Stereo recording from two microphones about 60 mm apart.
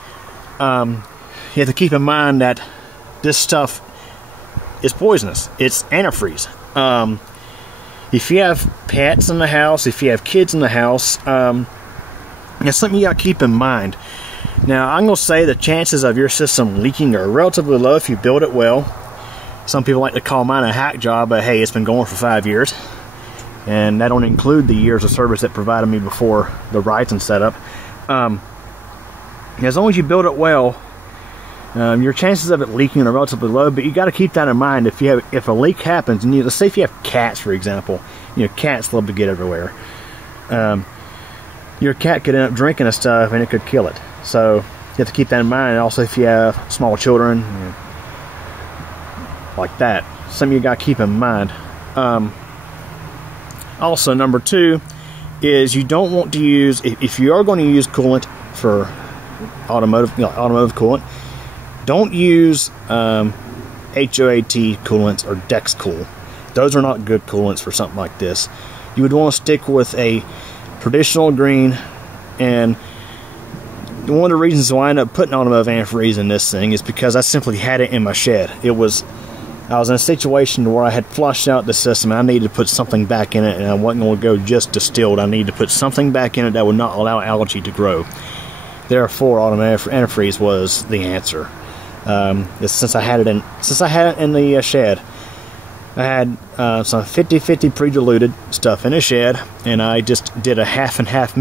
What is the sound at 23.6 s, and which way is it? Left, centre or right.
Speech, left.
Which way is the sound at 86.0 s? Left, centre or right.
Centre.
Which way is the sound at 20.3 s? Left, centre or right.
Centre.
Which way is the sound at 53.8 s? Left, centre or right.
Centre.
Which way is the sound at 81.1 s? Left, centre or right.
Centre.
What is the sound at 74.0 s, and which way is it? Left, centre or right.
Speech, centre.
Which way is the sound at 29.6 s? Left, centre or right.
Left.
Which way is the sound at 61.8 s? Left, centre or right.
Centre.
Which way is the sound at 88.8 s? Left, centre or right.
Left.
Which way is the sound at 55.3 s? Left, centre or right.
Left.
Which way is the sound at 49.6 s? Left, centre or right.
Left.